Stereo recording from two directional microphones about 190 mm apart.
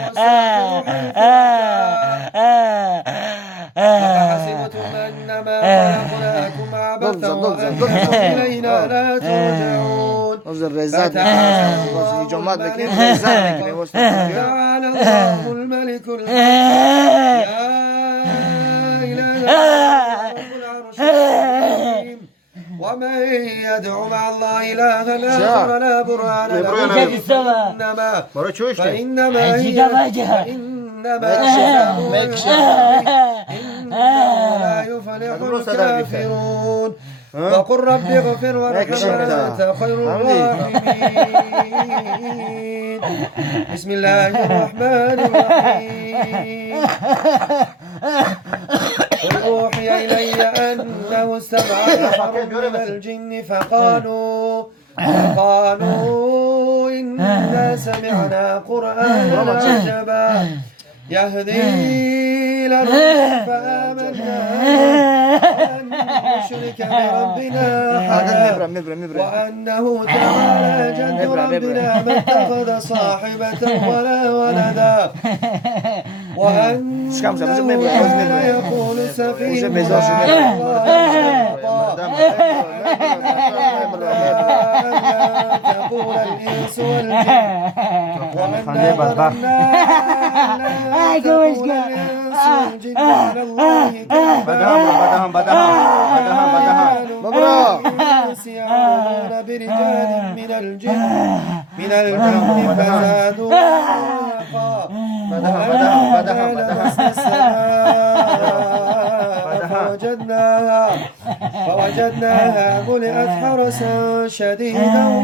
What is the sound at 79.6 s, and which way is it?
Speech, 20° right (ahead or behind).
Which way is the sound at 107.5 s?
40° right (ahead or behind).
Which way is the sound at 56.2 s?
50° right (ahead or behind).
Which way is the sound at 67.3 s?
45° right (ahead or behind).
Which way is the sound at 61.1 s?
50° right (ahead or behind).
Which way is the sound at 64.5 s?
20° right (ahead or behind).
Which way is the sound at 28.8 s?
55° right (ahead or behind).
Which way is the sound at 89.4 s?
45° right (ahead or behind).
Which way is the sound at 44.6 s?
50° right (ahead or behind).